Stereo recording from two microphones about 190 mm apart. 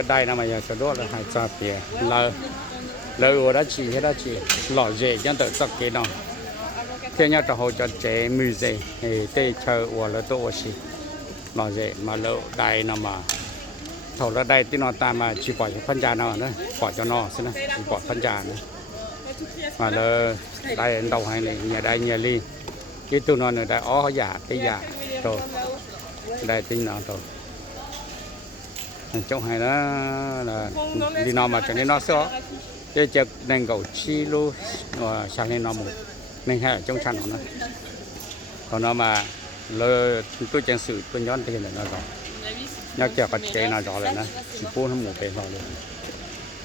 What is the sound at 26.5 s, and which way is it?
Speech, 20° left (ahead or behind).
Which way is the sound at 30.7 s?
55° left (ahead or behind).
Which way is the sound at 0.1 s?
20° left (ahead or behind).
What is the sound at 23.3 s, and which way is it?
Speech, 20° left (ahead or behind).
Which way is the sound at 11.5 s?
20° left (ahead or behind).